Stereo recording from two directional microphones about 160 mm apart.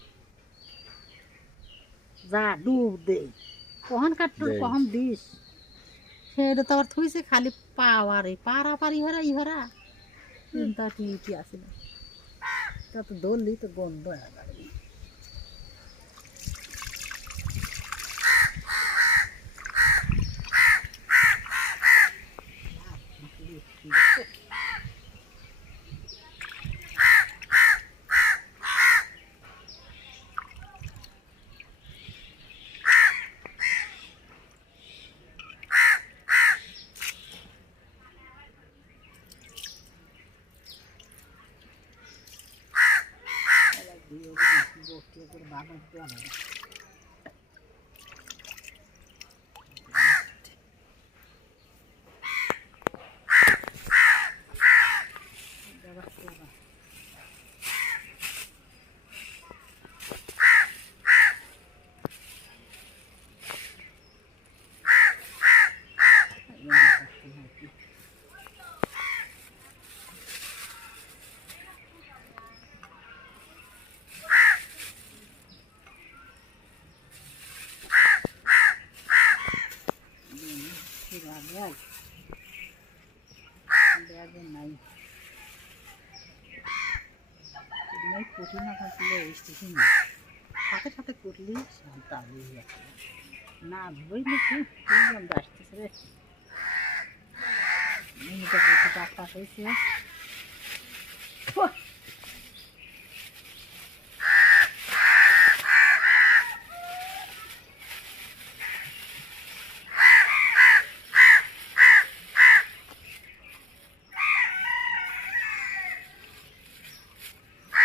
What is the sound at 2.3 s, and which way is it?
Speech, 10° left (ahead or behind).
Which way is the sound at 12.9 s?
70° left (ahead or behind).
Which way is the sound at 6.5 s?
40° left (ahead or behind).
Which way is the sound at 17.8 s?
Centre (ahead or behind).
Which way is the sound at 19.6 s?
Centre (ahead or behind).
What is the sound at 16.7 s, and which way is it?
Water, centre (ahead or behind).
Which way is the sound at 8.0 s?
40° left (ahead or behind).